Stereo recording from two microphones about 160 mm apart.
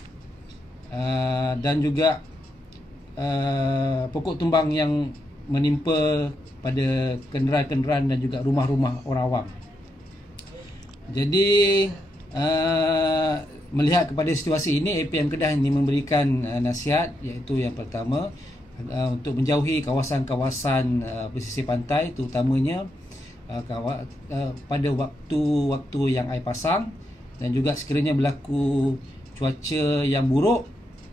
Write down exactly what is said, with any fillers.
uh, dan juga uh, pokok tumbang yang menimpa pada kenderaan-kenderaan dan juga rumah-rumah orang awam. Jadi uh, melihat kepada situasi ini, A P M Kedah ini memberikan uh, nasihat, iaitu yang pertama uh, untuk menjauhi kawasan-kawasan uh, pesisir pantai, terutamanya uh, kawa, uh, pada waktu-waktu yang air pasang, dan juga sekiranya berlaku cuaca yang buruk,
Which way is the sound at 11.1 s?
25° left (ahead or behind).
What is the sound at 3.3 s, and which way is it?
Speech, 25° left (ahead or behind).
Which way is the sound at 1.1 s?
20° left (ahead or behind).